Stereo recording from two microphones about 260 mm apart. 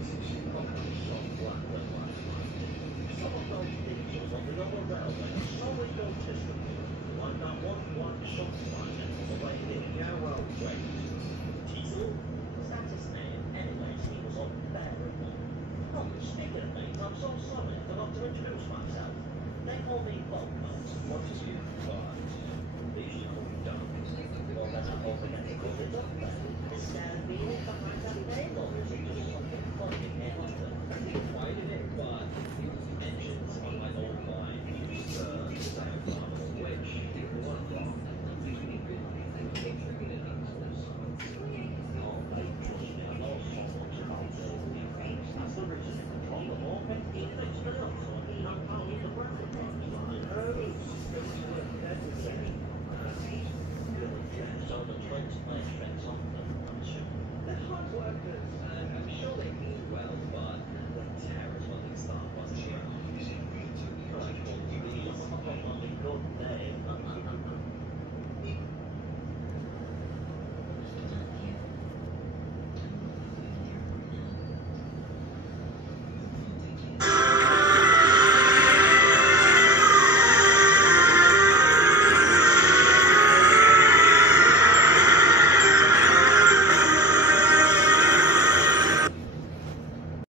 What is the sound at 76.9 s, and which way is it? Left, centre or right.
Music, centre.